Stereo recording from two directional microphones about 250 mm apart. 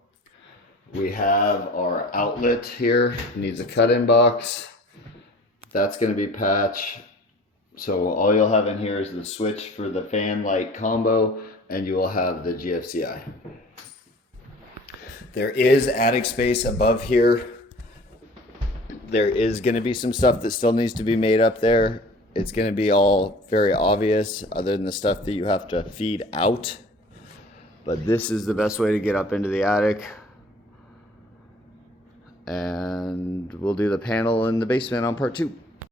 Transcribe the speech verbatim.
We have our outlet here, needs a cut-in box. That's going to be patched. So all you'll have in here is the switch for the fan light combo, and you will have the G F C I. There is attic space above here. There is going to be some stuff that still needs to be made up there. It's going to be all very obvious other than the stuff that you have to feed out. But this is the best way to get up into the attic. And we'll do the panel in the basement on part two.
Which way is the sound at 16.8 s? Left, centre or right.
Left.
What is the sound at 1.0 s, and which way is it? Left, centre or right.
Speech, left.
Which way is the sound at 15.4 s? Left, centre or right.
Left.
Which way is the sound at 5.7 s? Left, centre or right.
Left.